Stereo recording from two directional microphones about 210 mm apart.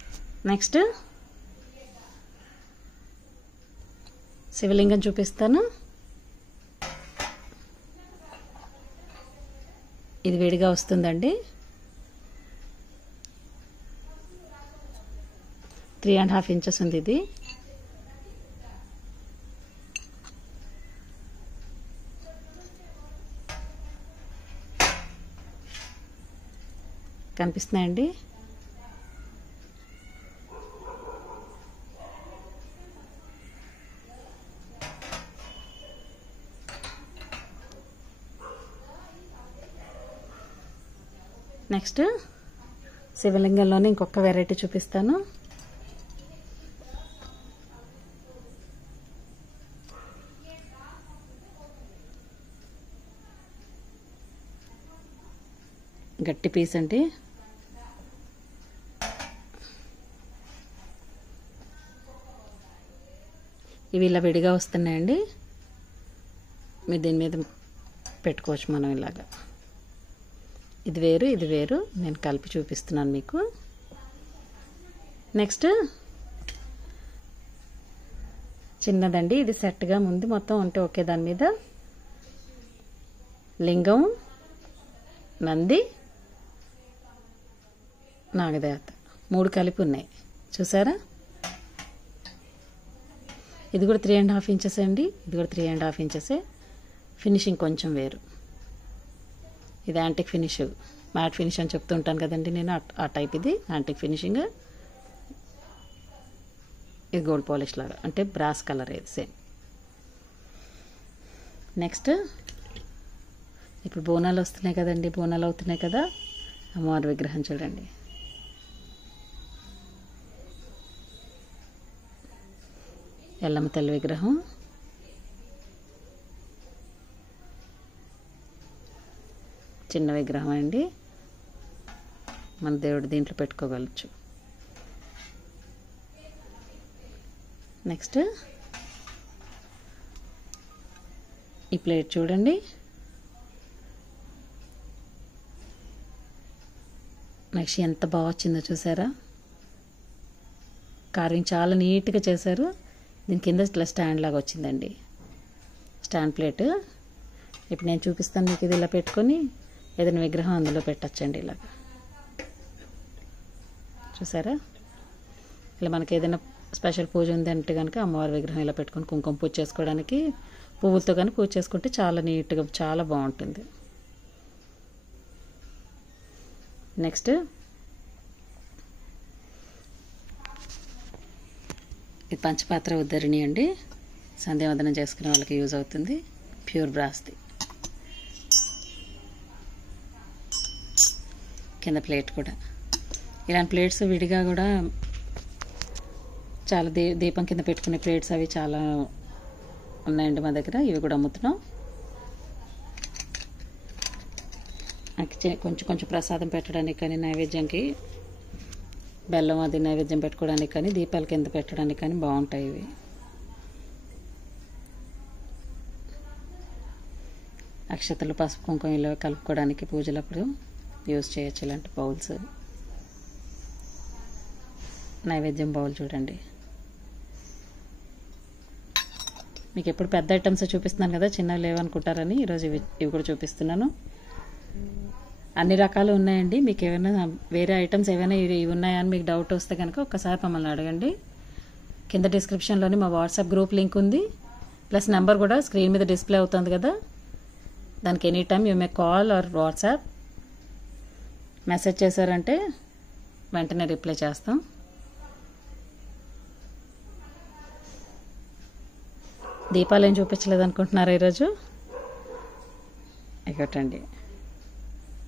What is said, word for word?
Next శివలింగం చూపిస్తాను. ఇది వేడిగా వస్తుందండి. త్రీ అండ్ హాఫ్ ఇంచెస్ ఉంది ఇది. కనిపిస్తున్నాయండి. నెక్స్ట్ శివలింగంలోనే ఇంకొక వెరైటీ చూపిస్తాను. గట్టి పీస్ అండి. ఇవి ఇలా విడిగా వస్తున్నాయండి. మీరు దీని మీద పెట్టుకోవచ్చు మనం ఇలాగా. ఇది వేరు ఇది వేరు నేను కలిపి చూపిస్తున్నాను మీకు. నెక్స్ట్ చిన్నదండి. ఇది సెట్గా ముందు మొత్తం ఉంటే ఓకే. దాని మీద లింగం, నంది, నాగదేవత మూడు కలిపి ఉన్నాయి చూసారా. ఇది కూడా త్రీ అండ్ హాఫ్ ఇంచెస్ అండి. ఇది కూడా త్రీ అండ్ హాఫ్ ఇంచెసే. ఫినిషింగ్ కొంచెం వేరు. ఇది యాంటిక్ ఫినిష్, మ్యాట్ ఫినిష్ అని చెప్తూ ఉంటాను కదండి నేను. ఆ టైప్ ఇది యాంటిక్ ఫినిషింగ్. ఇది గోల్డ్ పాలిష్ లాగా అంటే బ్రాస్ కలర్ ఇది సేమ్. నెక్స్ట్ ఇప్పుడు బోనాలు వస్తున్నాయి కదండి. బోనాలు అవుతున్నాయి కదా. అమ్మవారి విగ్రహం చూడండి. ఎల్లమ్మ తల్లి విగ్రహం. చిన్న విగ్రహం అండి. మన దేవుడు దీంట్లో పెట్టుకోగలచ్చు. నెక్స్ట్ ఈ ప్లేట్ చూడండి. నెక్స్ట్ ఎంత బాగా వచ్చిందో చూసారా. కార్వింగ్ చాలా నీట్గా చేశారు. దీని కింద ఇట్లా స్టాండ్ లాగా వచ్చిందండి. Stand plate. ఇప్పుడు నేను చూపిస్తాను మీకు. ఇది ఇలా పెట్టుకొని ఏదైనా విగ్రహం అందులో పెట్టచ్చండి. ఇలాగా చూసారా. ఇలా మనకి ఏదైనా స్పెషల్ పూజ ఉంది అంటే కనుక అమ్మవారి విగ్రహం ఇలా పెట్టుకొని కుంకుమ పూజ చేసుకోవడానికి పువ్వులతో కానీ పూజ చేసుకుంటే చాలా నీట్గా చాలా బాగుంటుంది. నెక్స్ట్ ఇది పంచపాత్ర ఉద్ధరిణి అండి. సంధ్యావందనం చేసుకునే వాళ్ళకి యూజ్ అవుతుంది. ప్యూర్ బ్రాస్ది. కింద ప్లేట్ కూడా. ఇలాంటి ప్లేట్స్ విడిగా కూడా చాలా దీ దీపం కింద పెట్టుకునే ప్లేట్స్ అవి చాలా ఉన్నాయండి మా దగ్గర. ఇవి కూడా అమ్ముతున్నాం. కొంచెం కొంచెం ప్రసాదం పెట్టడానికి కానీ, నైవేద్యంకి బెల్లం అది నైవేద్యం పెట్టుకోవడానికి కానీ, దీపాల కింద పెట్టడానికి కానీ బాగుంటాయి ఇవి. అక్షతలు, పసుపు, కుంకుమ ఇలా కలుపుకోవడానికి పూజలప్పుడు యూజ్ చేయొచ్చు ఇలాంటి బౌల్స్. నైవేద్యం బౌల్ చూడండి. మీకు ఎప్పుడు పెద్ద ఐటమ్స్ చూపిస్తున్నాను కదా, చిన్నవి లేవనుకుంటారని ఈరోజు ఇవి ఇవి కూడా చూపిస్తున్నాను. అన్ని రకాలు ఉన్నాయండి. మీకు ఏమైనా వేరే ఐటమ్స్ ఏమైనా ఇవి ఉన్నాయని మీకు డౌట్ వస్తే కనుక ఒక్కసారి మమ్మల్ని అడగండి. కింద డిస్క్రిప్షన్లోని మా వాట్సాప్ గ్రూప్ లింక్ ఉంది. ప్లస్ నెంబర్ కూడా స్క్రీన్ మీద డిస్ప్లే అవుతుంది కదా. దానికి any time you may call or WhatsApp message చేశారంటే వెంటనే రిప్లై చేస్తాం. దీపాలు ఏం చూపించలేదు అనుకుంటున్నారా ఈరోజు? ఇకటండి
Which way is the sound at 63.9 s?
Centre (ahead or behind).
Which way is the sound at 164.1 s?
5° left (ahead or behind).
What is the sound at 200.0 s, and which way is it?
Speech, centre (ahead or behind).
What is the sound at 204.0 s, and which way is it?
Mechanisms, 15° left (ahead or behind).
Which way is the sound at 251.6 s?
Centre (ahead or behind).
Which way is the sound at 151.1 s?
Centre (ahead or behind).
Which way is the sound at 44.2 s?
10° left (ahead or behind).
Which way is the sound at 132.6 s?
Centre (ahead or behind).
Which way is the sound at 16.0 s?
5° left (ahead or behind).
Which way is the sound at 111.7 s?
Centre (ahead or behind).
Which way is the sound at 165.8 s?
Centre (ahead or behind).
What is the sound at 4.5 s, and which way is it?
A woman's voice, centre (ahead or behind).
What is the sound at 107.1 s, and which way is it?
Speech, centre (ahead or behind).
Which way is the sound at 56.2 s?
Centre (ahead or behind).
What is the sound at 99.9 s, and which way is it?
Speech, centre (ahead or behind).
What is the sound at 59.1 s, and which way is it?
Dishes, 5° left (ahead or behind).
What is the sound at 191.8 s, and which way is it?
Speech, centre (ahead or behind).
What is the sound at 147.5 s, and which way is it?
Speech, centre (ahead or behind).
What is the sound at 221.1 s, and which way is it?
A woman's voice, centre (ahead or behind).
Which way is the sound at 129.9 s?
Centre (ahead or behind).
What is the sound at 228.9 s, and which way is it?
Clink, 20° left (ahead or behind).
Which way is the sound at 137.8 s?
Centre (ahead or behind).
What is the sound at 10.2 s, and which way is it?
A woman's voice, centre (ahead or behind).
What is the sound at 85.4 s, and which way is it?
Speech, 5° right (ahead or behind).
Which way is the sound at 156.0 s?
Centre (ahead or behind).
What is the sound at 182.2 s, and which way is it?
Speech, centre (ahead or behind).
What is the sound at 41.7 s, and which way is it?
A woman's voice, centre (ahead or behind).